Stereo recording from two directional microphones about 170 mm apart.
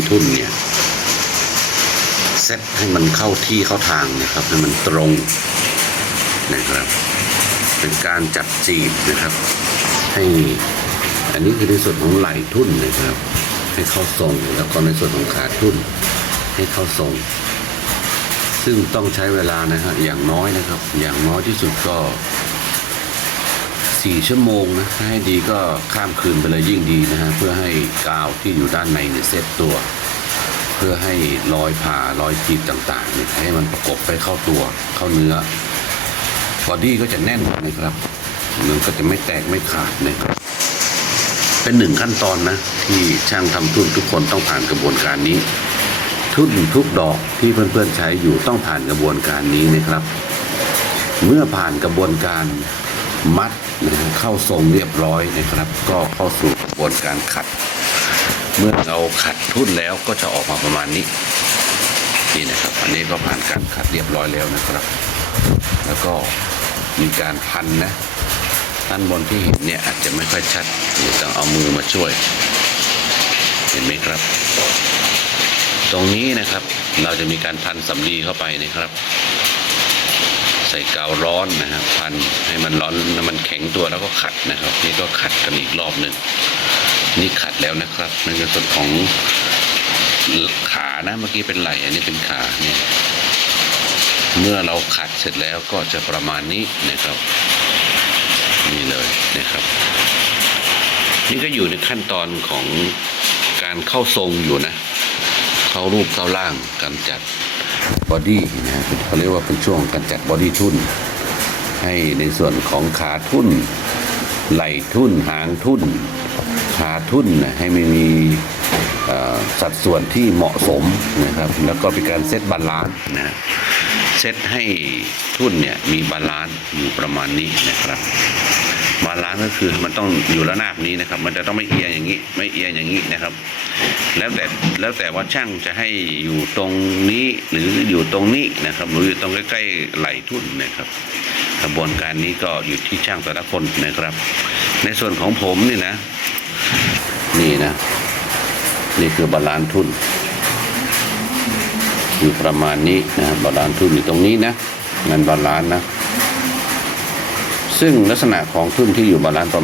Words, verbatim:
ทุ่นเนี่ยเซตให้มันเข้าที่เข้าทางนะครับให้มันตรงนะครับเป็นการจับจีบนะครับให้อันนี้คือในส่วนของไหล่ทุ่นนะครับให้เข้าทรงแล้วก็ในส่วนของขาทุ่นให้เข้าทรงซึ่งต้องใช้เวลานะครับอย่างน้อยนะครับอย่างน้อยที่สุดก็สี่ชั่วโมงนะถ้าให้ดีก็ข้ามคืนไปเลยยิ่งดีนะฮะเพื่อให้กาวที่อยู่ด้านในเนี่ยเซตตัวเพื่อให้รอยผ่ารอยจีบต่างๆเนี่ยให้มันประกบไปเข้าตัวเข้าเนื้อบอดี้ก็จะแน่นนะครับมันก็จะไม่แตกไม่ขาดนะครับเป็นหนึ่งขั้นตอนนะที่ช่างทำทุ่นทุกคนต้องผ่านกระบวนการนี้ทุ่นทุกดอกที่เพื่อนๆใช้อยู่ต้องผ่านกระบวนการนี้นะครับเมื่อผ่านกระบวนการมัดเข้าทรงเรียบร้อยนะครับก็เข้าสู่กระบวนการขัดเมื่อเราขัดทุ่นแล้วก็จะออกมาประมาณนี้นี่นะครับอันนี้ก็ผ่านการขัดเรียบร้อยแล้วนะครับแล้วก็มีการพันนะด้านบนที่เห็นเนี่ยอาจจะไม่ค่อยชัดเดี๋ยวต้องเอามือมาช่วยเห็นไหมครับตรงนี้นะครับเราจะมีการพันสำลีเข้าไปนะครับใส่กาวร้อนนะครับพันให้มันร้อนให้มันแข็งตัวแล้วก็ขัดนะครับนี่ก็ขัดกันอีกรอบหนึ่งนี่ขัดแล้วนะครับในส่วนของขานะเมื่อกี้เป็นไหล่อันนี้เป็นขาเนี่ยเมื่อเราขัดเสร็จแล้วก็จะประมาณนี้นะครับนี่เลยนะครับนี่ก็อยู่ในขั้นตอนของการเข้าทรงอยู่นะเข้ารูปเข้าร่างการจัดบอดี้นะเขาเรียกว่าเป็นช่วงการจัดบอดี้ทุ่นให้ในส่วนของขาทุ่นไหล่ทุ่นหางทุ่นขาทุ่นนะให้ไม่มีสัดส่วนที่เหมาะสมนะครับแล้วก็เป็นการเซตบาลานซ์นะเซตให้ทุ่นเนี่ยมีบาลานซ์อยู่ประมาณนี้นะครับบาลานซ์ก็คือมันต้องอยู่ระนาบนี้นะครับมันจะต้องไม่เอียงอย่างนี้ไม่เอียงอย่างนี้นะครับแล้วแต่แล้วแต่ว่าช่างจะให้อยู่ตรงนี้หรืออยู่ตรงนี้นะครับหรืออยู่ตรงใกล้ๆไหล่ทุ่นนะครับกระบวนการนี้ก็อยู่ที่ช่างแต่ละคนนะครับในส่วนของผมนี่นะนี่นะนี่คือบาลานซ์ทุ่นอยู่ประมาณนี้นะบาลานซ์ทุ่นอยู่ตรงนี้นะนั่นบาลานซ์นะซึ่งลักษณะของทุ่นที่อยู่บาลานซ์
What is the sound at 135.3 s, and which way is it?
Speech, 15° right (ahead or behind).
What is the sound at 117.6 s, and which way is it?
Speech, 15° right (ahead or behind).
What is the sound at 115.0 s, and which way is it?
Speech, 15° right (ahead or behind).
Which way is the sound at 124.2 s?
15° right (ahead or behind).